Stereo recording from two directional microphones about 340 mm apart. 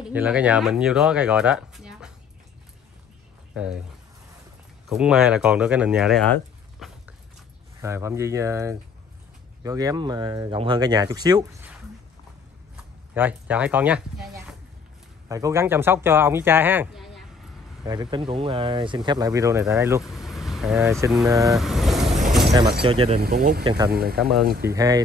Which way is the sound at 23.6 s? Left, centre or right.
Centre.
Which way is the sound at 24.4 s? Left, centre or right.
Right.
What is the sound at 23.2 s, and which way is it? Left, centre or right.
Speech, right.